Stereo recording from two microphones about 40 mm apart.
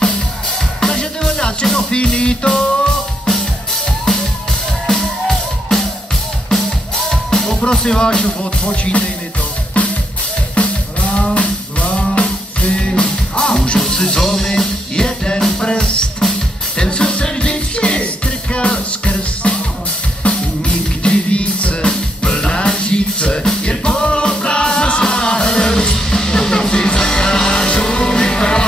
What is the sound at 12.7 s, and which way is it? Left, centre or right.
Music, centre.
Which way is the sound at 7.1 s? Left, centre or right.
Centre.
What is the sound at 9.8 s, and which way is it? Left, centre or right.
Drum, left.